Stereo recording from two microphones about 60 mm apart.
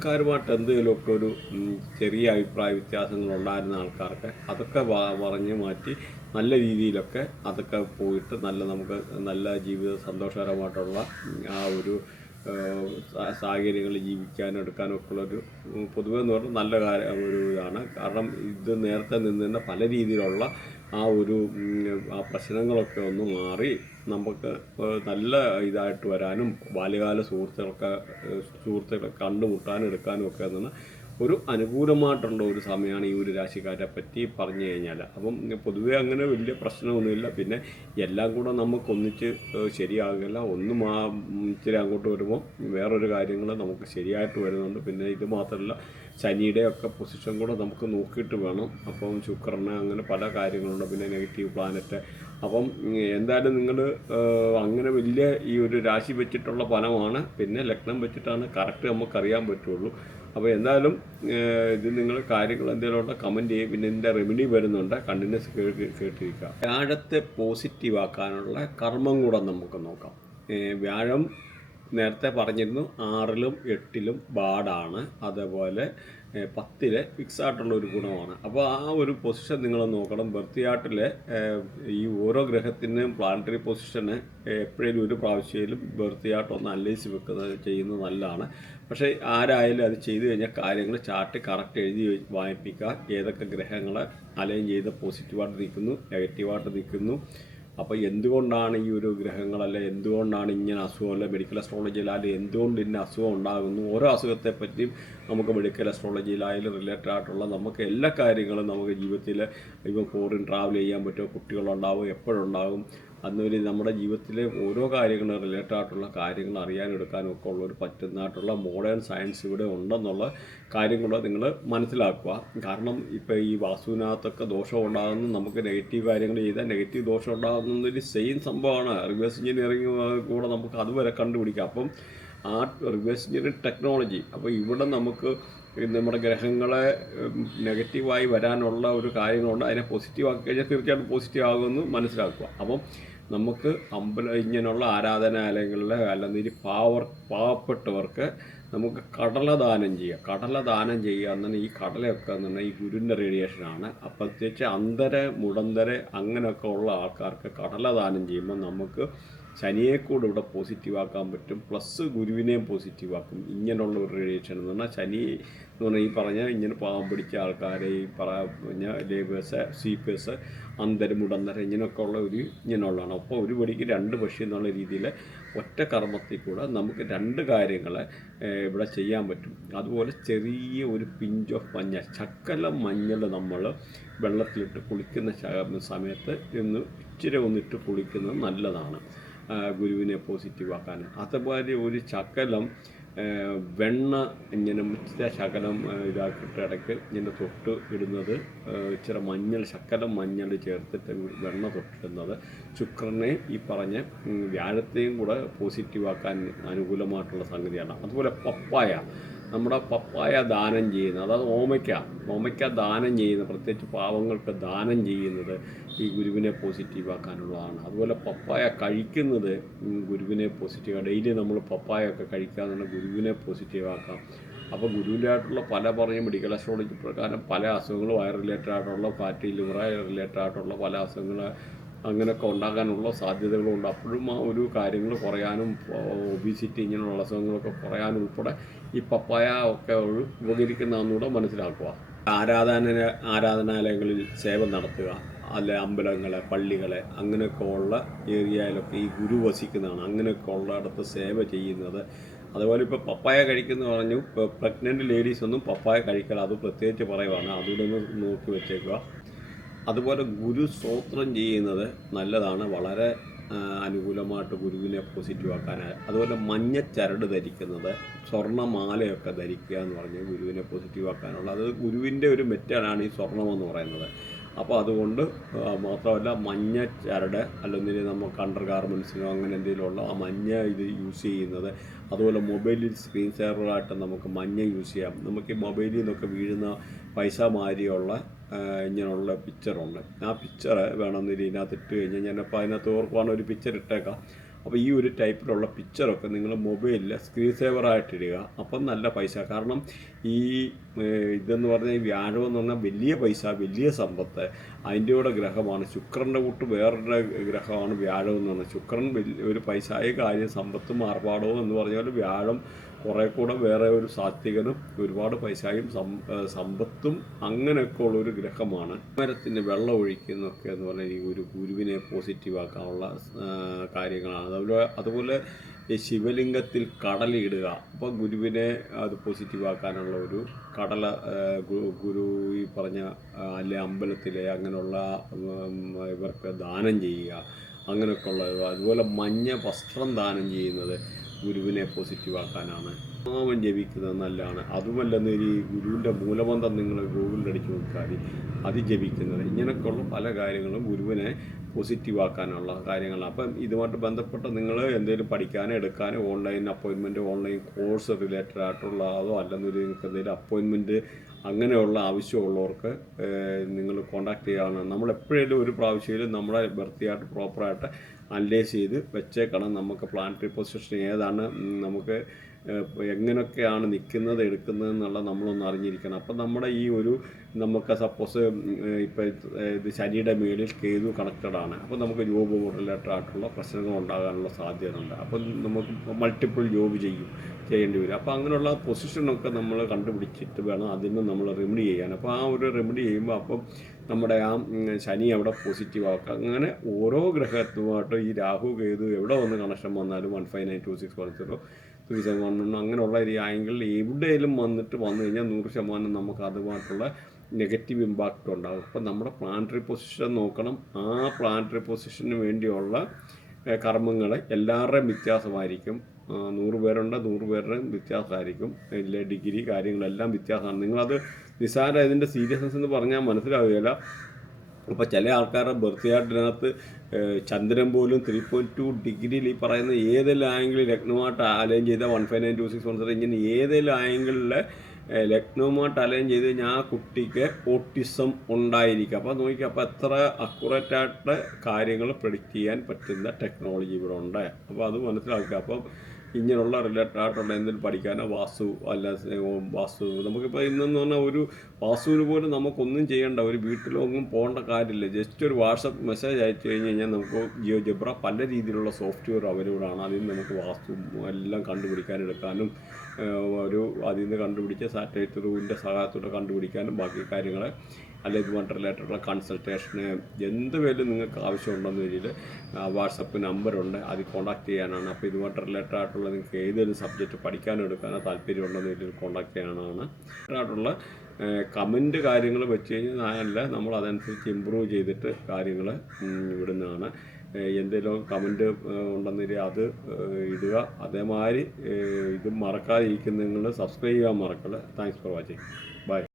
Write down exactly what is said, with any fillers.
സർക്കാരുമായിട്ട് എന്തെങ്കിലുമൊക്കെ ഒരു ചെറിയ അഭിപ്രായ വ്യത്യാസങ്ങളുണ്ടായിരുന്ന ആൾക്കാർക്ക് അതൊക്കെ പറഞ്ഞ് മാറ്റി നല്ല രീതിയിലൊക്കെ അതൊക്കെ പോയിട്ട് നല്ല നമുക്ക് നല്ല ജീവിത സന്തോഷകരമായിട്ടുള്ള ആ ഒരു സാഹചര്യങ്ങളിൽ ജീവിക്കാനും എടുക്കാനും ഒക്കെ ഉള്ളൊരു പൊതുവെ എന്ന് പറഞ്ഞാൽ നല്ല കാര്യം ഒരു ഇതാണ്. കാരണം ഇത് നേരത്തെ നിന്നിരുന്ന പല രീതിയിലുള്ള ആ ഒരു ആ പ്രശ്നങ്ങളൊക്കെ ഒന്ന് മാറി നമുക്ക് നല്ല ഇതായിട്ട് വരാനും ബാല്യകാല സുഹൃത്തുക്കളൊക്കെ സുഹൃത്തുക്കളെ കണ്ടുമുട്ടാനും എടുക്കാനും ഒക്കെ എന്നാണ് ഒരു അനുകൂലമായിട്ടുള്ള ഒരു സമയമാണ് ഈ ഒരു രാശിക്കാരെ പറ്റി പറഞ്ഞു കഴിഞ്ഞാൽ. അപ്പം പൊതുവേ അങ്ങനെ വലിയ പ്രശ്നമൊന്നുമില്ല. പിന്നെ എല്ലാം കൂടെ നമുക്കൊന്നിച്ച് ശരിയാകില്ല. ഒന്ന് മാ ഇച്ചിരി അങ്ങോട്ട് വരുമ്പോൾ വേറൊരു കാര്യങ്ങൾ നമുക്ക് ശരിയായിട്ട് വരുന്നുണ്ട്. പിന്നെ ഇത് മാത്രമല്ല ശനിയുടെ ഒക്കെ പൊസിഷൻ കൂടെ നമുക്ക് നോക്കിയിട്ട് വേണം. അപ്പം ശുക്രന് അങ്ങനെ പല കാര്യങ്ങളുണ്ട്. പിന്നെ നെഗറ്റീവ് പ്ലാനറ്റ്. അപ്പം എന്തായാലും നിങ്ങൾ അങ്ങനെ വലിയ ഈ ഒരു രാശി വെച്ചിട്ടുള്ള ഫലമാണ്. പിന്നെ ലഗ്നം വെച്ചിട്ടാണ് കറക്റ്റ് നമുക്കറിയാൻ പറ്റുള്ളൂ. അപ്പോൾ എന്തായാലും ഇത് നിങ്ങൾ കാര്യങ്ങൾ എന്തെങ്കിലും ഉണ്ടോ കമൻറ്റ് ചെയ്യും. പിന്നെ എൻ്റെ റെമഡി വരുന്നുണ്ട്, കണ്ടിന്യൂസ് കേട്ട് കേട്ടിരിക്കുക. വ്യാഴത്തെ പോസിറ്റീവ് ആക്കാനുള്ള കർമ്മം കൂടെ നമുക്ക് നോക്കാം. വ്യാഴം നേരത്തെ പറഞ്ഞിരുന്നു ആറിലും എട്ടിലും ബാഡാണ്, അതേപോലെ പത്തിലെ ഫിക്സ് ആയിട്ടുള്ള ഒരു ഗുണമാണ്. അപ്പോൾ ആ ഒരു പൊസിഷൻ നിങ്ങൾ നോക്കണം. ബർത്ത് ഈ ഓരോ ഗ്രഹത്തിനും പ്ലാനറ്ററി പൊസിഷന് എപ്പോഴും ഒരു പ്രാവശ്യയിലും ബർത്ത് ചാർട്ട് ഒന്ന് അനലൈസ് വെക്കുന്നത് ചെയ്യുന്നത് നല്ലതാണ്. പക്ഷേ ആരായാലും അത് ചെയ്തു കഴിഞ്ഞാൽ കാര്യങ്ങൾ ചാർട്ട് കറക്റ്റ് എഴുതി വായിപ്പിക്കുക. ഏതൊക്കെ ഗ്രഹങ്ങൾ അലൈൻ ചെയ്ത് പോസിറ്റീവായിട്ട് നിൽക്കുന്നു, നെഗറ്റീവായിട്ട് നിൽക്കുന്നു, അപ്പോൾ എന്തുകൊണ്ടാണ് ഈ ഒരു ഗ്രഹങ്ങളല്ല, എന്തുകൊണ്ടാണ് ഇങ്ങനെ അസുഖമല്ല, മെഡിക്കൽ അസ്ട്രോളജിയിലായാലും എന്തുകൊണ്ട് ഇന്ന അസുഖം ഉണ്ടാകുന്നു, ഓരോ അസുഖത്തെ പറ്റിയും നമുക്ക് മെഡിക്കൽ അസ്ട്രോളജിയിലായാലും റിലേറ്റഡ് ആയിട്ടുള്ള നമുക്ക് എല്ലാ കാര്യങ്ങളും നമുക്ക് ജീവിതത്തിൽ ഇപ്പോൾ ഫോറിൻ ട്രാവൽ ചെയ്യാൻ പറ്റുമോ, കുട്ടികളുണ്ടാവും, എപ്പോഴുണ്ടാകും, അന്നൊരു നമ്മുടെ ജീവിതത്തിലെ ഓരോ കാര്യങ്ങളും റിലേറ്റഡ് ആയിട്ടുള്ള കാര്യങ്ങൾ അറിയാനും എടുക്കാനും ഒക്കെ ഉള്ളൊരു പറ്റുന്നതായിട്ടുള്ള മോഡേൺ സയൻസ് ഇവിടെ ഉണ്ടെന്നുള്ള കാര്യം കൂടെ നിങ്ങൾ മനസ്സിലാക്കുക. കാരണം ഇപ്പോൾ ഈ വാസ്തുവിനകത്തൊക്കെ ദോഷം ഉണ്ടാകുന്നു, നമുക്ക് നെഗറ്റീവ് കാര്യങ്ങൾ ചെയ്താൽ നെഗറ്റീവ് ദോഷം ഉണ്ടാകുന്നതൊരു സെയിം സംഭവമാണ്. റിവേഴ്സ് എഞ്ചിനീയറിംഗ് കൂടെ നമുക്ക് അതുവരെ കണ്ടുപിടിക്കാം. അപ്പം ആ റിവേഴ്സ് എഞ്ചിനീയറിംഗ് ടെക്നോളജി, അപ്പോൾ ഇവിടെ നമുക്ക് നമ്മുടെ ഗ്രഹങ്ങളെ നെഗറ്റീവായി വരാനുള്ള ഒരു കാര്യങ്ങളുണ്ട്. അതിനെ പോസിറ്റീവ് ആക്കി കഴിഞ്ഞാൽ തീർച്ചയായിട്ടും പോസിറ്റീവ് ആകുമെന്ന് മനസ്സിലാക്കുക. അപ്പം നമുക്ക് അമ്പലം ഇങ്ങനെയുള്ള ആരാധനാലയങ്ങളിലെ അല്ലെങ്കിൽ പാവർ പാവപ്പെട്ടവർക്ക് നമുക്ക് കടലദാനം ചെയ്യുക. കടലദാനം ചെയ്യുക എന്നു ഈ കടലയൊക്കെ എന്ന് പറഞ്ഞാൽ ഈ ഗുരുവിൻ്റെ റേഡിയേഷനാണ്. അപ്പം പ്രത്യേകിച്ച് അന്തര മുടന്തര അങ്ങനെയൊക്കെ ഉള്ള ആൾക്കാർക്ക് കടലദാനം ചെയ്യുമ്പോൾ നമുക്ക് ശനിയെ കൂടെ ഇവിടെ പോസിറ്റീവാക്കാൻ പറ്റും, പ്ലസ് ഗുരുവിനെയും പോസിറ്റീവാക്കും. ഇങ്ങനെയുള്ള ഒരു റേഡിയേഷൻ എന്ന് പറഞ്ഞാൽ ശനി എന്ന് പറഞ്ഞാൽ ഈ പറഞ്ഞ ഇങ്ങനെ പാവം പിടിച്ച ആൾക്കാരെ ഈ പറഞ്ഞ ലേബേഴ്സ്, സ്വീപ്പേഴ്സ്, അന്തരം മുടന്തര ഇങ്ങനെയൊക്കെ ഉള്ള ഒരു ഇങ്ങനെയുള്ളതാണ്. അപ്പോൾ ഒരു പടിക്ക് രണ്ട് പക്ഷി എന്നുള്ള രീതിയിൽ ഒറ്റ കർമ്മത്തിൽ കൂടെ നമുക്ക് രണ്ട് കാര്യങ്ങൾ ഇവിടെ ചെയ്യാൻ പറ്റും. അതുപോലെ ചെറിയ ഒരു പിഞ്ച് ഓഫ് മഞ്ഞൾ, ചക്കല മഞ്ഞൾ നമ്മൾ വെള്ളത്തിലിട്ട് കുളിക്കുന്ന സമയത്ത് ഇന്ന് ഇച്ചിരി ഒന്നിട്ട് കുളിക്കുന്നത് നല്ലതാണ് ഗുരുവിനെ പോസിറ്റീവാക്കാൻ. അതുപോലെ ഒരു ശകലം വെണ്ണ ഇങ്ങനെ ശകലം ഇതാക്കിയിട്ട് ഇടയ്ക്ക് ഇങ്ങനെ തൊട്ട് ഇടുന്നത്, ഇച്ചിരി മഞ്ഞൾ ശകലം മഞ്ഞൾ ചേർത്തിട്ട് വെണ്ണ തൊട്ടിടുന്നത് ശുക്രനെ ഈ പറഞ്ഞ വ്യാഴത്തെയും കൂടെ പോസിറ്റീവാക്കാൻ അനുകൂലമായിട്ടുള്ള സംഗതിയാണ്. അതുപോലെ പപ്പായ, നമ്മുടെ പപ്പായ ദാനം ചെയ്യുന്നത്, അതായത് ഓമയ്ക്ക ഓമയ്ക്ക ദാനം ചെയ്യുന്നത്, പ്രത്യേകിച്ച് പാവങ്ങൾക്ക് ദാനം ചെയ്യുന്നത് ഈ ഗുരുവിനെ പോസിറ്റീവാക്കാനുള്ളതാണ്. അതുപോലെ പപ്പായ കഴിക്കുന്നത് ഗുരുവിനെ പോസിറ്റീവ്, ഡെയിലി നമ്മൾ പപ്പായ ഒക്കെ കഴിക്കാതെ ഗുരുവിനെ പോസിറ്റീവാക്കാം. അപ്പോൾ ഗുരുവിൻ്റെതായിട്ടുള്ള പല പറഞ്ഞ മെഡിക്കൽ അസ്ട്രോളജി പ്രകാരം പല അസുഖങ്ങൾ വയർ റിലേറ്റഡ് ആയിട്ടുള്ള ഫാറ്റി ലിവർ റിലേറ്റഡ് ആയിട്ടുള്ള പല അസുഖങ്ങൾ അങ്ങനെയൊക്കെ ഉണ്ടാകാനുള്ള സാധ്യതകളുണ്ട്. അപ്പോഴും ആ ഒരു കാര്യങ്ങൾ കുറയാനും ഒബീസിറ്റി ഇങ്ങനെയുള്ള അസുഖങ്ങളൊക്കെ കുറയാനും ഉൾപ്പെടെ ഈ പപ്പായ ഒക്കെ ഒരു ഉപകരിക്കുന്നതെന്നുകൂടെ മനസ്സിലാക്കുക. ആരാധന ആരാധനാലയങ്ങളിൽ സേവ നടത്തുക, അല്ലെ അമ്പലങ്ങളെ പള്ളികളെ അങ്ങനെയൊക്കെ ഉള്ള ഏരിയയിലൊക്കെ ഈ ഗുരു വസിക്കുന്നതാണ്. അങ്ങനെയൊക്കെ ഉള്ളിടത്ത് സേവ ചെയ്യുന്നത്. അതുപോലെ ഇപ്പോൾ പപ്പായ കഴിക്കുന്ന പറഞ്ഞു, ഇപ്പോൾ പ്രഗ്നൻറ്റ് ലേഡീസ് ഒന്നും പപ്പായ കഴിക്കണം, അത് പ്രത്യേകിച്ച് പറയുവാണ്, അതുകൂടെ ഒന്ന് നോക്കി വെച്ചേക്കുക. അതുപോലെ ഗുരു സ്തോത്രം ചെയ്യുന്നത് നല്ലതാണ്, വളരെ അനുകൂലമായിട്ട് ഗുരുവിനെ പോസിറ്റീവ് ആക്കാനായി. അതുപോലെ മഞ്ഞ ചരട് ധരിക്കുന്നത്, സ്വർണ്ണമാലയൊക്കെ ധരിക്കുക എന്ന് പറഞ്ഞ് ഗുരുവിനെ പോസിറ്റീവ് ആക്കാനുള്ള, അത് ഗുരുവിൻ്റെ ഒരു മെത്തേഡാണ് ഈ സ്വർണ്ണമെന്ന് പറയുന്നത്. അപ്പോൾ അതുകൊണ്ട് മാത്രമല്ല മഞ്ഞ ചരട് അല്ലെങ്കിൽ നമുക്ക് അണ്ടർ ഗാർമെൻസിനോ അങ്ങനെ എന്തെങ്കിലുമുള്ള ആ മഞ്ഞ ഇത് യൂസ് ചെയ്യുന്നത്. അതുപോലെ മൊബൈലിൽ സ്ക്രീൻ സേവറായിട്ട് നമുക്ക് മഞ്ഞ യൂസ് ചെയ്യാം. നമുക്ക് ഈ മൊബൈലിൽ നിന്നൊക്കെ വീഴുന്ന പൈസ മാതിരിയുള്ള ഇങ്ങനെയുള്ള പിക്ചറുണ്ട്. ആ പിക്ചർ വേണമെന്നില്ല ഇതിനകത്ത് ഇട്ട് കഴിഞ്ഞാൽ ഞാനപ്പോൾ അതിനകത്ത് ഓർക്കുവാണ് ഒരു പിക്ചർ ഇട്ടേക്കാം. അപ്പോൾ ഈ ഒരു ടൈപ്പിലുള്ള പിക്ചറൊക്കെ നിങ്ങൾ മൊബൈലിൽ സ്ക്രീൻ സേവറായിട്ടിടുക. അപ്പം നല്ല പൈസ, കാരണം ഈ ഇതെന്ന് പറഞ്ഞാൽ ഈ വ്യാഴം എന്ന് പറഞ്ഞാൽ വലിയ പൈസ, വലിയ സമ്പത്ത്, അതിൻ്റെ കൂടെ ഗ്രഹമാണ്. ശുക്രൻ്റെ കൂട്ട് വേറൊരു ഗ്രഹമാണ് വ്യാഴം എന്ന് പറഞ്ഞാൽ. ശുക്രൻ വലിയ ഒരു പൈസയായ കാര്യം, സമ്പത്തും ആർഭാടവും എന്ന് പറഞ്ഞാൽ വ്യാഴം കുറേ കൂടെ വേറെ ഒരു സാത്വികനും ഒരുപാട് പൈസയും സമ്പത്തും അങ്ങനെയൊക്കെ ഉള്ളൊരു ഗ്രഹമാണ്. മരത്തിന് വെള്ളം ഒഴിക്കുന്നൊക്കെ എന്ന് പറഞ്ഞാൽ ഈ ഒരു ഗുരുവിനെ പോസിറ്റീവാക്കാനുള്ള കാര്യങ്ങളാണ്. അതുപോലെ അതുപോലെ ഈ ശിവലിംഗത്തിൽ കടലിടുക, അപ്പോൾ ഗുരുവിനെ അത് പോസിറ്റീവാക്കാനുള്ള ഒരു കടല ഗുരു ഈ പറഞ്ഞ അല്ലെ അമ്പലത്തിലെ അങ്ങനെയുള്ള ഇവർക്ക് ദാനം ചെയ്യുക, അങ്ങനെയൊക്കെ ഉള്ളത്. അതുപോലെ മഞ്ഞ വസ്ത്രം ദാനം ചെയ്യുന്നത് ഗുരുവിനെ പോസിറ്റീവാക്കാനാണ്. നാമം ജപിക്കുന്നത് നല്ലതാണ്. അതുമല്ലെന്ന് ഈ ഗുരുവിൻ്റെ മൂലമന്ത്രം നിങ്ങൾ ഗൂഗിളിൽ അടിച്ചു നോക്കിയാൽ അത് ജപിക്കുന്നത്, ഇങ്ങനെയൊക്കെയുള്ള പല കാര്യങ്ങളും ഗുരുവിനെ പോസിറ്റീവാക്കാനുള്ള കാര്യങ്ങളാണ്. അപ്പം ഇതുമായിട്ട് ബന്ധപ്പെട്ട് നിങ്ങൾ എന്തെങ്കിലും പഠിക്കാനോ എടുക്കാനോ online appointment, online course related ആയിട്ടുള്ള അതോ അല്ലെന്നൊരു നിങ്ങൾക്ക് എന്തെങ്കിലും അപ്പോയിൻമെൻറ്റ് അങ്ങനെയുള്ള ആവശ്യമുള്ളവർക്ക് നിങ്ങൾ കോൺടാക്ട് ചെയ്യാവുന്നതാണ്. നമ്മളെപ്പോഴേലും ഒരു പ്രാവശ്യമായാലും നമ്മുടെ വൃത്തിയായിട്ട് പ്രോപ്പറായിട്ട് അനലൈസ് ചെയ്ത് വെച്ചേക്കണം. നമുക്ക് പ്ലാനറ്ററി പൊസിഷൻ ഏതാണ്, നമുക്ക് എങ്ങനെയൊക്കെയാണ് നിൽക്കുന്നത് എടുക്കുന്നത് എന്നുള്ള നമ്മളൊന്ന് അറിഞ്ഞിരിക്കണം. അപ്പം നമ്മുടെ ഈ ഒരു നമുക്ക് സപ്പോസ് ഇപ്പോൾ ഇത് ശനിയുടെ മേളിൽ കേതു കണക്റ്റഡാണ്, അപ്പോൾ നമുക്ക് ജോബ് റിലേറ്റഡ് ആയിട്ടുള്ള പ്രശ്നങ്ങൾ ഉണ്ടാകാനുള്ള സാധ്യതയുണ്ട്. അപ്പം നമുക്ക് മൾട്ടിപ്പിൾ ജോബ് ചെയ്യും ചെയ്യേണ്ടി വരും. അപ്പോൾ അങ്ങനെയുള്ള പൊസിഷനൊക്കെ നമ്മൾ കണ്ടുപിടിച്ചിട്ട് വേണം അതിന് നമ്മൾ റെമഡി ചെയ്യാൻ. അപ്പോൾ ആ ഒരു റെമഡി ചെയ്യുമ്പോൾ അപ്പം നമ്മുടെ ആ ശനി അവിടെ പോസിറ്റീവ് ആക്കുക. അങ്ങനെ ഓരോ ഗ്രഹത്തുമായിട്ട് ഈ രാഹു കേതു എവിടെ വന്ന് കണക്ഷൻ വന്നാലും one five nine to six one zero three seven one one അങ്ങനെയുള്ള ഒരു ആംഗിളിൽ എവിടെയെങ്കിലും വന്നിട്ട് വന്നു കഴിഞ്ഞാൽ നൂറ് ശതമാനം നമുക്ക് അതുമായിട്ടുള്ള നെഗറ്റീവ് ഇമ്പാക്റ്റ് ഉണ്ടാകും. അപ്പം നമ്മുടെ പ്ലാനറ്ററി പൊസിഷൻ നോക്കണം. ആ പ്ലാനറ്ററി പൊസിഷന് വേണ്ടിയുള്ള കർമ്മങ്ങൾ എല്ലാവരുടെയും വ്യത്യാസമായിരിക്കും. നൂറ് പേരുണ്ട്, നൂറ് പേരുടെയും വ്യത്യാസമായിരിക്കും. ഇല്ല ഡിഗ്രി കാര്യങ്ങളെല്ലാം വ്യത്യാസമാണ്. നിങ്ങളത് നിസ്സാര ഇതിൻ്റെ സീരിയസ്നെസ് എന്ന് പറഞ്ഞാൽ മനസ്സിലാവുകയില്ല. അപ്പോൾ ചില ആൾക്കാരുടെ ബർത്ത് ചാർട്ടിനകത്ത് ചന്ദ്രൻ പോലും ത്രീ പോയിൻറ്റ് ടു ഡിഗ്രിയിൽ ഈ പറയുന്ന ഏതെല്ലാം ആംഗിളിൽ ലഗ്നമായിട്ട് അലൈൻ ചെയ്താൽ one five nine to six one zero ഇങ്ങനെ ഏതെല്ലാം ആംഗിളിൽ ലഗ്നവുമായിട്ട് അലൈൻ ചെയ്ത് കഴിഞ്ഞാൽ ആ കുട്ടിക്ക് ഓട്ടിസം ഉണ്ടായിരിക്കും. അപ്പോൾ നോക്കിക്കുക, അപ്പോൾ എത്ര അക്യുറേറ്റായിട്ട് കാര്യങ്ങൾ പ്രെഡിക്റ്റ് ചെയ്യാൻ പറ്റുന്ന ടെക്നോളജി ഇവിടെ ഉണ്ട്. അപ്പോൾ അത് മനസ്സിലാക്കുക. അപ്പം ഇങ്ങനെയുള്ള റിലേറ്റഡ് ആയിട്ടുള്ള എന്തെങ്കിലും പഠിക്കാനോ വാസ്തു അല്ല വാസ്തു നമുക്കിപ്പോൾ ഇന്നെന്ന് പറഞ്ഞാൽ ഒരു വാസ്തുവിന് പോലും നമുക്കൊന്നും ചെയ്യേണ്ട, ഒരു വീട്ടിലോ ഒന്നും പോകേണ്ട കാര്യമില്ല. ജസ്റ്റ് ഒരു വാട്സപ്പ് മെസ്സേജ് അയച്ചു കഴിഞ്ഞ് കഴിഞ്ഞാൽ നമുക്ക് ജിയോജബ്ര പല രീതിയിലുള്ള സോഫ്റ്റ്വെയർ അവൈലബിൾ ആണ്. അതിൽ നിന്ന് നമുക്ക് വാസ്തു എല്ലാം കണ്ടുപിടിക്കാനെടുക്കാനും ഒരു അതിൽ നിന്ന് കണ്ടുപിടിച്ച സാറ്റലൈറ്റ് റൂമിൻ്റെ സഹായത്തോടെ കണ്ടുപിടിക്കാനും ബാക്കി കാര്യങ്ങൾ അല്ലെങ്കിൽ ഇതുമായിട്ട് റിലേറ്റഡുള്ള കൺസൾട്ടേഷന് എന്ത് പേരും നിങ്ങൾക്ക് ആവശ്യമുണ്ടെന്ന രീതിയിൽ വാട്സപ്പ് നമ്പറുണ്ട്, അതിൽ കോൺടാക്ട് ചെയ്യാനാണ്. അപ്പോൾ ഇതുമായിട്ട് റിലേറ്റഡ് ആയിട്ടുള്ള നിങ്ങൾക്ക് ഏതെങ്കിലും സബ്ജക്റ്റ് പഠിക്കാനോ എടുക്കാനോ താല്പര്യമുണ്ടെന്ന രീതിയിൽ കോൺടാക്ട് ചെയ്യാനാണ്. ആയിട്ടുള്ള കമൻറ്റ് കാര്യങ്ങൾ വെച്ച് കഴിഞ്ഞാൽ അല്ല നമ്മൾ അതനുസരിച്ച് ഇമ്പ്രൂവ് ചെയ്തിട്ട് കാര്യങ്ങൾ ഇടുന്നതാണ്. എന്തെങ്കിലും കമൻറ്റ് ഉണ്ടെന്നില്ല അത് ഇടുക. അതേമാതിരി ഇത് മറക്കാതിരിക്കുന്ന നിങ്ങൾ സബ്സ്ക്രൈബ് ചെയ്യാൻ മറക്കല്ല. Thanks for watching. ബൈ.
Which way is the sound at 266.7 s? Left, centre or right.
Centre.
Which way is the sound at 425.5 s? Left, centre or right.
Centre.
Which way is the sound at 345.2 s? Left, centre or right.
Centre.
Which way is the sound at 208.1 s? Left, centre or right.
Centre.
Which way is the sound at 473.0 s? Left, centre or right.
Centre.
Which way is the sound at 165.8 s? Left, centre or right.
Centre.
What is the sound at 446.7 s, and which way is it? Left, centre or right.
Speech, centre.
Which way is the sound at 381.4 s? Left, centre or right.
Centre.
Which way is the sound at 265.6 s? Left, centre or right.
Centre.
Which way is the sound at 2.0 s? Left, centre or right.
Centre.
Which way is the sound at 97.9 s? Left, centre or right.
Centre.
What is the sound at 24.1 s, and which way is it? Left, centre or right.
Speech, centre.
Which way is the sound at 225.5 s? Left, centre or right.
Centre.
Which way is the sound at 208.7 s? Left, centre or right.
Centre.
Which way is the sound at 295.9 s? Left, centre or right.
Centre.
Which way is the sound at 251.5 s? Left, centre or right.
Centre.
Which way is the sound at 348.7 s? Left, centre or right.
Centre.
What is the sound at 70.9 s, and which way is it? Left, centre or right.
Crow, centre.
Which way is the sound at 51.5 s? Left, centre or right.
Centre.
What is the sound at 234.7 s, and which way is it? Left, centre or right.
A man's voice, centre.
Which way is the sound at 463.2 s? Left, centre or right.
Centre.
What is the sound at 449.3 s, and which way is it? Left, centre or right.
Speech, centre.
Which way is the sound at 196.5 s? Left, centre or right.
Centre.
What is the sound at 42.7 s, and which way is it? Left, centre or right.
Speech, centre.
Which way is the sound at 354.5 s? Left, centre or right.
Centre.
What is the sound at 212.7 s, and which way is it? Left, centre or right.
Speech, centre.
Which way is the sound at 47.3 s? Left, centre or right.
Centre.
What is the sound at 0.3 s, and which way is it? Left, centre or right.
A man's voice, centre.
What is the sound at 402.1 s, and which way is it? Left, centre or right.
A man's voice, centre.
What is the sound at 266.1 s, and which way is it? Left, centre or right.
Speech, centre.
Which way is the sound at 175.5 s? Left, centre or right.
Centre.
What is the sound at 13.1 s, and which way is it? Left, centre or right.
A man's voice, centre.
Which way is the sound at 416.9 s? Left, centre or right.
Centre.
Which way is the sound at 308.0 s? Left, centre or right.
Centre.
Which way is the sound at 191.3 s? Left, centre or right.
Centre.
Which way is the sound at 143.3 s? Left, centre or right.
Centre.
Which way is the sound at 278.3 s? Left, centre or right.
Centre.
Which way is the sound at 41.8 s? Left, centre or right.
Left.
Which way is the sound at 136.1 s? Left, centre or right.
Centre.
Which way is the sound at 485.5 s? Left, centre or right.
Centre.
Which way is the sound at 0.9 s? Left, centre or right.
Left.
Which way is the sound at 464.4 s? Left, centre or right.
Centre.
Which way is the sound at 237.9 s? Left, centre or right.
Centre.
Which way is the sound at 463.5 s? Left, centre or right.
Centre.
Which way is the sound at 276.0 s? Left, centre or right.
Centre.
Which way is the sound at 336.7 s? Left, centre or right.
Centre.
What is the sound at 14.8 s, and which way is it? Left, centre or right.
A man's voice, left.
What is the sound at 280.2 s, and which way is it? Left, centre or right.
A man's voice, centre.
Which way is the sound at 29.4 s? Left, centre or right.
Centre.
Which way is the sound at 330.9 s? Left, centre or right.
Centre.